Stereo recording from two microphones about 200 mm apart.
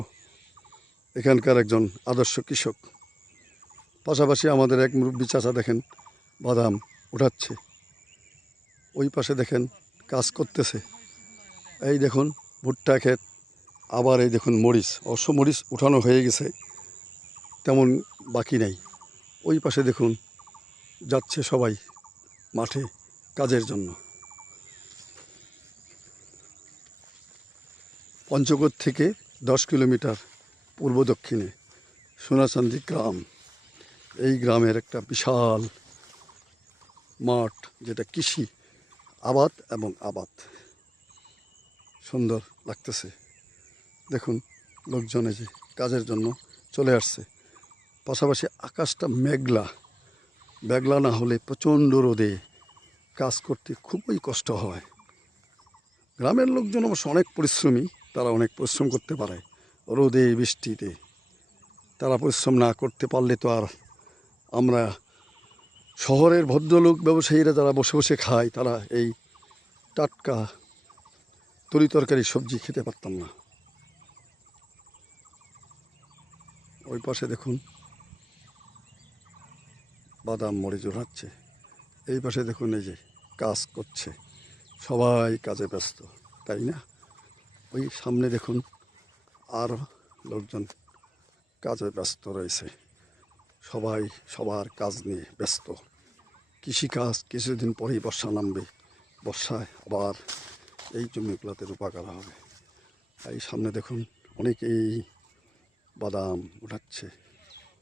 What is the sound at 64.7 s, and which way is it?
A man's voice, centre (ahead or behind).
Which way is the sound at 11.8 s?
5° left (ahead or behind).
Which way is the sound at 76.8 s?
Centre (ahead or behind).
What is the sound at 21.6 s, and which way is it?
Speech, centre (ahead or behind).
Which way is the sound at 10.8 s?
65° left (ahead or behind).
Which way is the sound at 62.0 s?
Centre (ahead or behind).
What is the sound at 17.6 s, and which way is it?
Fowl, 5° left (ahead or behind).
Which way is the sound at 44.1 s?
Centre (ahead or behind).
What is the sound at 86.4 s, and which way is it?
Speech, 5° left (ahead or behind).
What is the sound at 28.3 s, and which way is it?
Speech, 5° left (ahead or behind).